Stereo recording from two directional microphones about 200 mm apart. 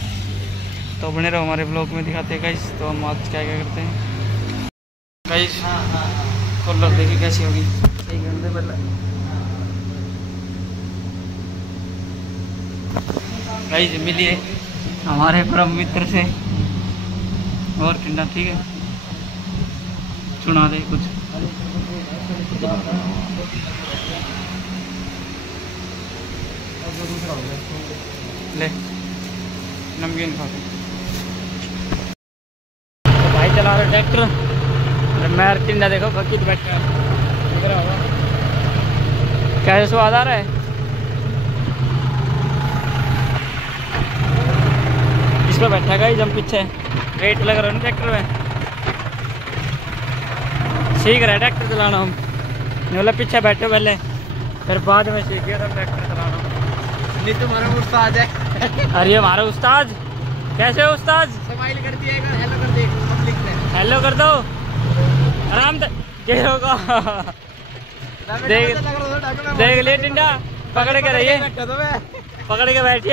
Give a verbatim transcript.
तो बने रहो हमारे ब्लॉग में, दिखाते हैं गाइस। तो हम आज क्या क्या करते हैं गाइस। कलर देखिए कैसी होगी, सही गंदे बदला गाइस। मिलिए हमारे परम मित्र से और ठंडा, ठीक है, सुना दे कुछ। ले नमकीन खा तो भाई चला रहे ट्रैक्टर। मैं टिंडा देखो फकीर बैठा है, दिख रहा होगा कैसे स्वाद आ रहा है। इस पर बैठा गाइस, हम पीछे वेट लग रहा है ना ट्रैक्टर में। सीख रहा है ट्रैक्टर चलाना हम, बोला पीछे बैठे पहले, फिर बाद में सीख गया था ट्रैक्टर चलाना। नहीं तुम्हारा उस्ताद है। अरे हमारा उस्ताद कैसे हो उस्ताद? स्माइल कर दिया, हेलो कर दे पब्लिक में, हेलो कर दो आराम से। क्या होगा देख देख ले टिंडा, पकड़ के रहिए, पकड़ के बैठिए।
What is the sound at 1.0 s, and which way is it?
Speech, centre (ahead or behind).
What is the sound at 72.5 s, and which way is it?
Speech, 20° right (ahead or behind).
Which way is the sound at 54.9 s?
20° left (ahead or behind).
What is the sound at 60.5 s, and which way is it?
Speech, 10° right (ahead or behind).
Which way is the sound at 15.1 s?
20° right (ahead or behind).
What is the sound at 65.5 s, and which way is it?
Speech, 25° right (ahead or behind).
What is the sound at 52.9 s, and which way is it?
Speech, 10° left (ahead or behind).